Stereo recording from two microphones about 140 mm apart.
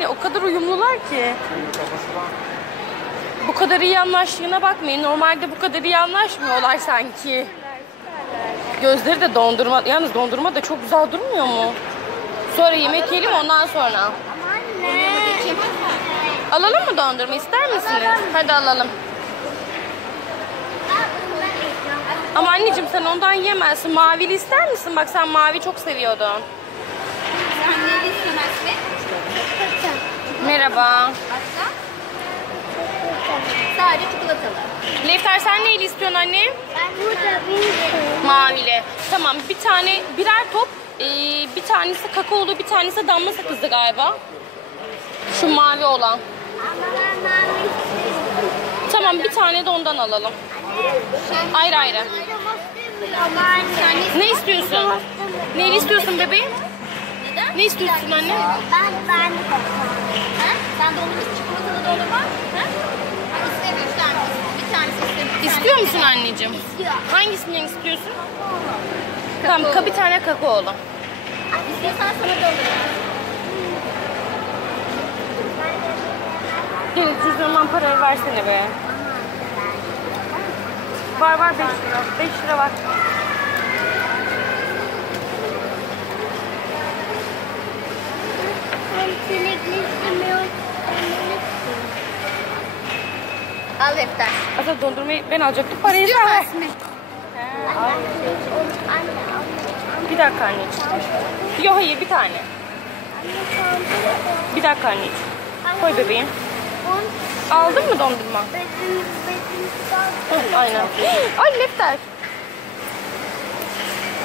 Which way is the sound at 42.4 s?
25° right (ahead or behind).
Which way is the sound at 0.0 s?
25° right (ahead or behind).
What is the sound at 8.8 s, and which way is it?
A woman's voice, 25° right (ahead or behind).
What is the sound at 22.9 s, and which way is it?
A woman's voice, 25° right (ahead or behind).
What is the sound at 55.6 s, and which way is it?
A woman's voice, 40° right (ahead or behind).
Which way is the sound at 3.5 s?
20° right (ahead or behind).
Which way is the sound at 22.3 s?
20° right (ahead or behind).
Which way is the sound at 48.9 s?
30° right (ahead or behind).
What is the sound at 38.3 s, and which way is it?
A woman's voice, 20° right (ahead or behind).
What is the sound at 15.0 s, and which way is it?
Chatter, 40° left (ahead or behind).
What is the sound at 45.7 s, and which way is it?
A woman's voice, 25° right (ahead or behind).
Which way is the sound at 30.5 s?
20° right (ahead or behind).